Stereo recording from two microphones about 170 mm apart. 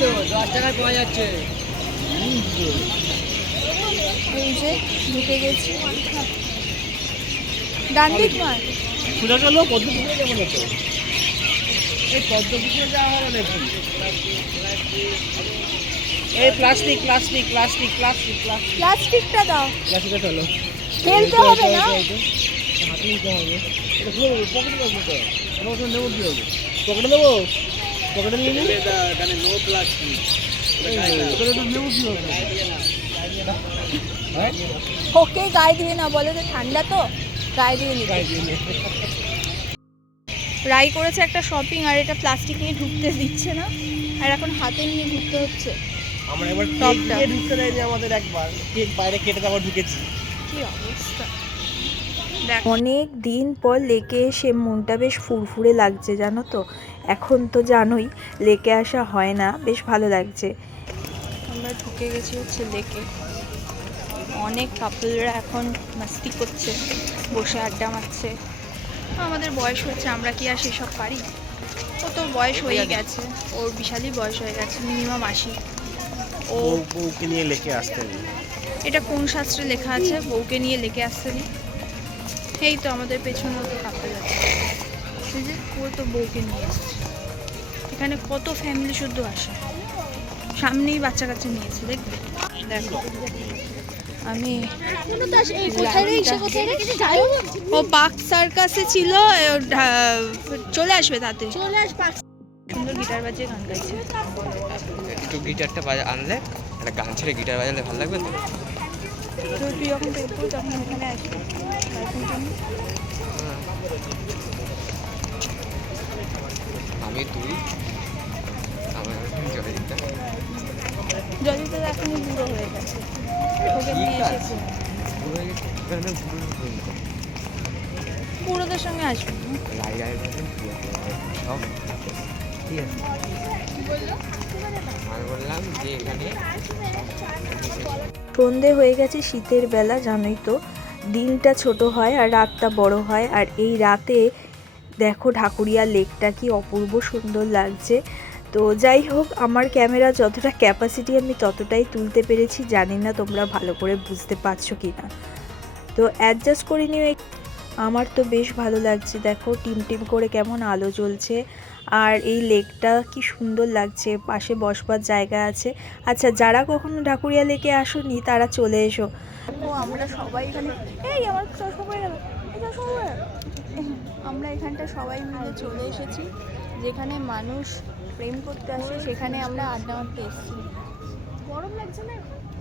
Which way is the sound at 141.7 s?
Centre (ahead or behind).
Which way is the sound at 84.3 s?
65° right (ahead or behind).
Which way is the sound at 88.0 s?
5° right (ahead or behind).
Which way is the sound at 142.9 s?
Centre (ahead or behind).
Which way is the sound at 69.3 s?
5° left (ahead or behind).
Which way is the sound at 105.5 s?
20° right (ahead or behind).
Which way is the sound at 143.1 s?
15° left (ahead or behind).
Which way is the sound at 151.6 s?
15° left (ahead or behind).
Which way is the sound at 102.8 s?
5° right (ahead or behind).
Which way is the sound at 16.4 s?
70° right (ahead or behind).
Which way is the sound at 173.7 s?
20° right (ahead or behind).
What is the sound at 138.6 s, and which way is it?
Speech, 15° left (ahead or behind).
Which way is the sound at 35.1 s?
20° right (ahead or behind).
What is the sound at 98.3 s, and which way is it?
Speech, 20° left (ahead or behind).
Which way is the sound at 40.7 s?
10° right (ahead or behind).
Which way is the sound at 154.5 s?
15° left (ahead or behind).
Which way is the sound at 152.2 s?
5° left (ahead or behind).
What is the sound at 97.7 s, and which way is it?
Speech, centre (ahead or behind).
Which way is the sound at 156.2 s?
15° left (ahead or behind).